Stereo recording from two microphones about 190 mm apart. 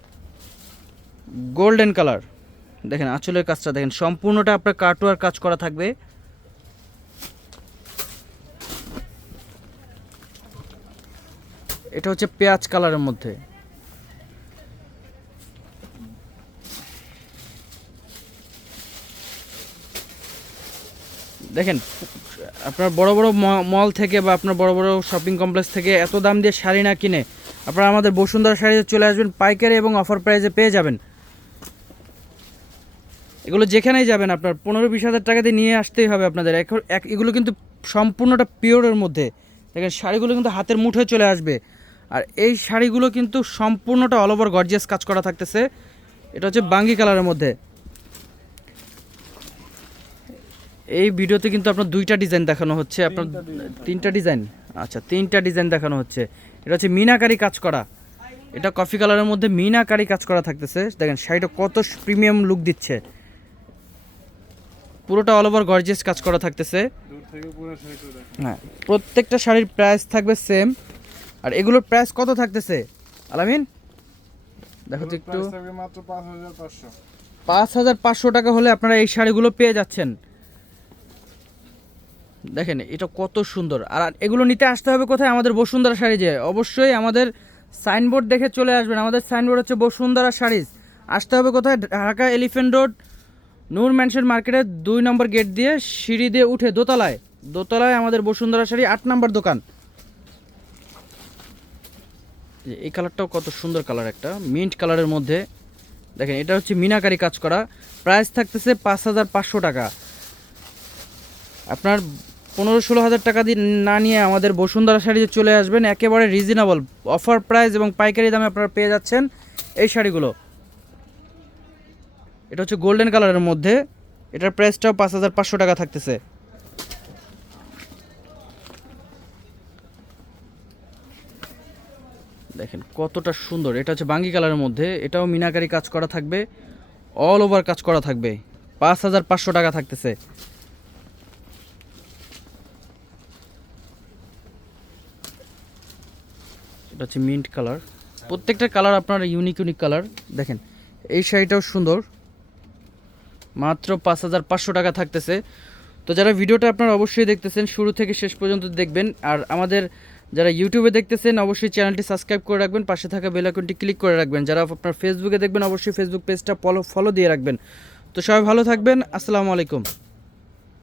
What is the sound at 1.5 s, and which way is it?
Speech, centre (ahead or behind).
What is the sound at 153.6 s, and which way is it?
Speech, 5° left (ahead or behind).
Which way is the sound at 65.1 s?
Centre (ahead or behind).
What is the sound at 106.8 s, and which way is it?
Speech, 5° left (ahead or behind).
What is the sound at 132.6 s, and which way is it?
Speech, 5° left (ahead or behind).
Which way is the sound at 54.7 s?
Centre (ahead or behind).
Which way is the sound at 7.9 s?
10° right (ahead or behind).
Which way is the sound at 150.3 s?
15° left (ahead or behind).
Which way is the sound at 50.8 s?
10° left (ahead or behind).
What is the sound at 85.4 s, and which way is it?
A man's voice, 5° left (ahead or behind).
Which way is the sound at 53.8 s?
10° right (ahead or behind).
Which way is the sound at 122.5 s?
5° left (ahead or behind).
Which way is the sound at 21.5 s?
Centre (ahead or behind).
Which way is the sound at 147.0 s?
5° left (ahead or behind).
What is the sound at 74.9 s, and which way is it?
Speech, 15° left (ahead or behind).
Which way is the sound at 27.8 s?
10° left (ahead or behind).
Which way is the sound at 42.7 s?
5° left (ahead or behind).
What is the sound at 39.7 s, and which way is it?
Speech, centre (ahead or behind).